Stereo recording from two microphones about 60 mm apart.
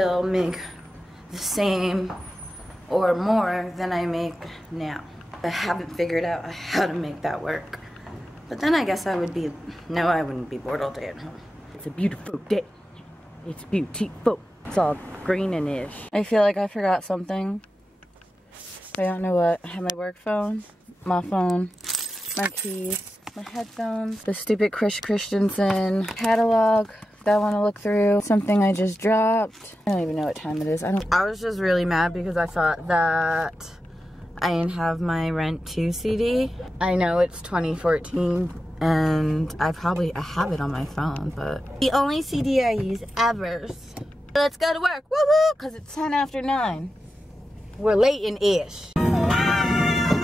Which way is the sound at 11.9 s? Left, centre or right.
Centre.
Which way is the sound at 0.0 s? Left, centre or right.
Centre.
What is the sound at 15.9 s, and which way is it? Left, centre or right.
Speech, left.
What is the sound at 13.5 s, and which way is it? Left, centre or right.
Speech, centre.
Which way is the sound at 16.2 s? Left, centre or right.
Centre.